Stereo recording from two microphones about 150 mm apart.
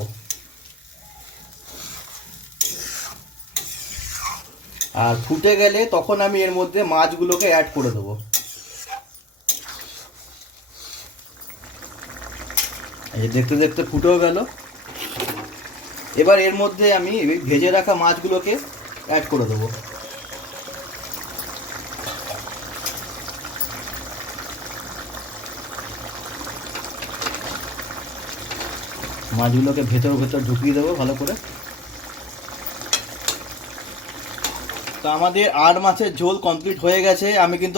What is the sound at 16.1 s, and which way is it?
Speech, 55° left (ahead or behind).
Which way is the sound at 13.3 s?
40° left (ahead or behind).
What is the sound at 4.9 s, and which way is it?
Speech, 40° left (ahead or behind).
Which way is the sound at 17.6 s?
50° left (ahead or behind).